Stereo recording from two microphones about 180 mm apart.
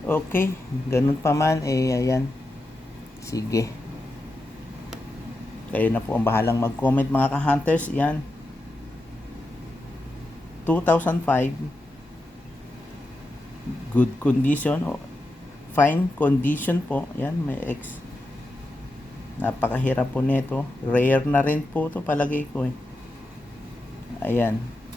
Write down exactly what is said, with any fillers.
Okay, ganun pa man, eh, ayan. Sige. Kayo na po ang bahalang mag-comment mga ka-hunters. Yan. two thousand five. Good condition. Oh, fine condition po. Yan, may X. Napakahirap po nito. Rare na rin po ito, palagay ko eh. Ayan.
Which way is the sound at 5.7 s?
10° left (ahead or behind).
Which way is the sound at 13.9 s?
5° left (ahead or behind).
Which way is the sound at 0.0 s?
10° left (ahead or behind).